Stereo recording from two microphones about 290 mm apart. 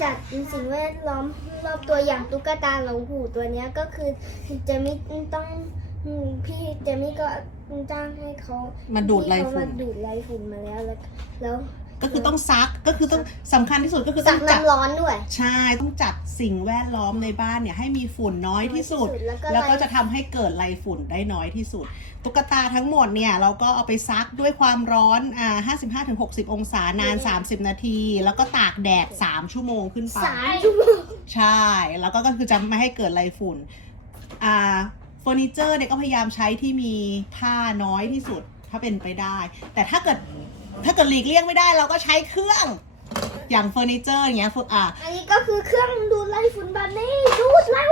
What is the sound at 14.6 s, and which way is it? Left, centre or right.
A child's voice, centre.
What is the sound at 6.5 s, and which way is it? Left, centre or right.
A child's voice, centre.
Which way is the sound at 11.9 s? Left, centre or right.
Left.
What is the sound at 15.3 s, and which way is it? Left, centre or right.
A woman's voice, left.